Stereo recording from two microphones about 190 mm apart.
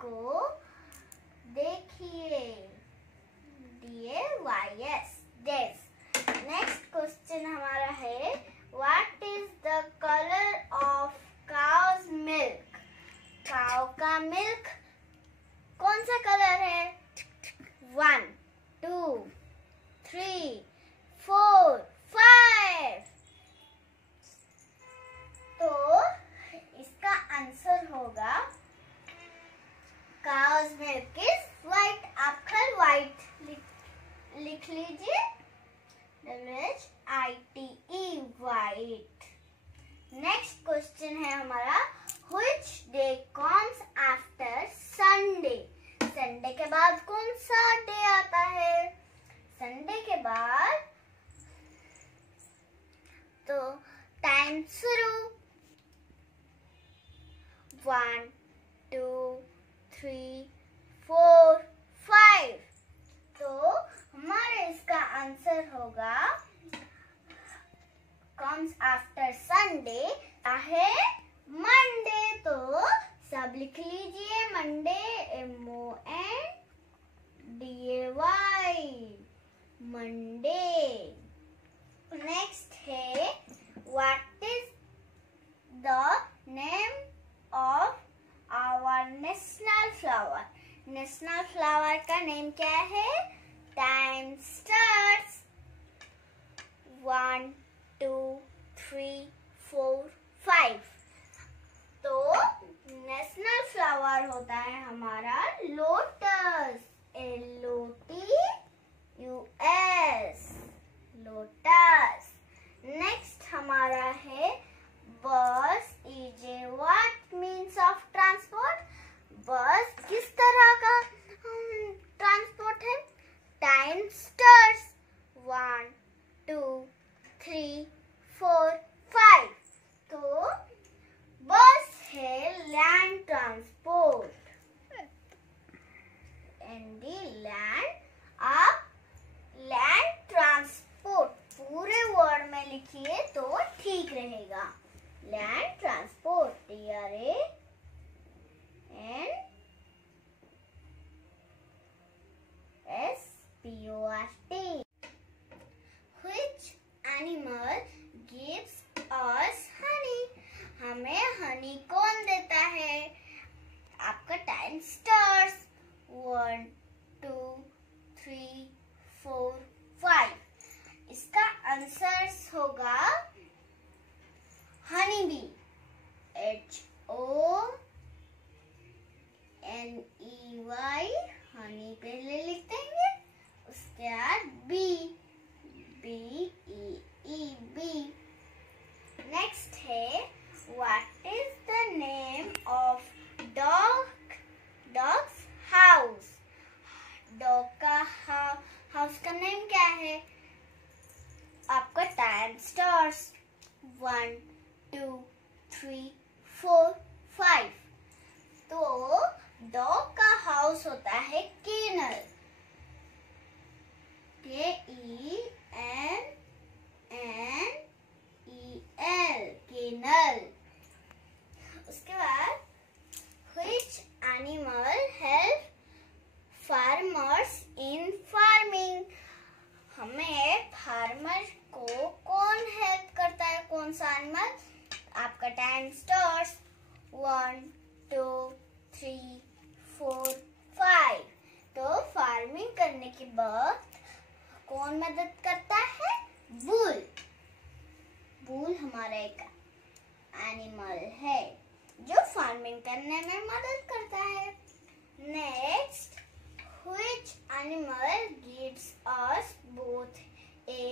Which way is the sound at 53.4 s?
Centre (ahead or behind).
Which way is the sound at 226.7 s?
50° right (ahead or behind).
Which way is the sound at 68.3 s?
10° right (ahead or behind).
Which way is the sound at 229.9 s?
30° right (ahead or behind).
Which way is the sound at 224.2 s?
50° right (ahead or behind).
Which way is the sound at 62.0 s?
Centre (ahead or behind).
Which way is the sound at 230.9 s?
20° right (ahead or behind).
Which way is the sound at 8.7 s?
5° right (ahead or behind).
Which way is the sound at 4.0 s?
Centre (ahead or behind).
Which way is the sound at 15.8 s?
5° right (ahead or behind).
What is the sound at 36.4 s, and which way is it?
Babbling, centre (ahead or behind).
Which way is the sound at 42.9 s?
5° right (ahead or behind).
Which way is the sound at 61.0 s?
Centre (ahead or behind).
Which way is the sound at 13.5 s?
5° right (ahead or behind).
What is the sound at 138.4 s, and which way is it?
Babbling, 5° left (ahead or behind).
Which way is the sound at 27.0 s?
5° right (ahead or behind).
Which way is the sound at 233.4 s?
25° right (ahead or behind).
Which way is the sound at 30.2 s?
Centre (ahead or behind).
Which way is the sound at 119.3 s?
5° right (ahead or behind).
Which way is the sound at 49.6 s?
Centre (ahead or behind).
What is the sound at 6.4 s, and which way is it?
Hands, 5° right (ahead or behind).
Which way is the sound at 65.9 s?
Centre (ahead or behind).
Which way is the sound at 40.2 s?
5° right (ahead or behind).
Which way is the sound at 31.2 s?
10° left (ahead or behind).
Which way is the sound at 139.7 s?
Centre (ahead or behind).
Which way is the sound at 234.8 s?
20° right (ahead or behind).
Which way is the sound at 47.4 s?
5° left (ahead or behind).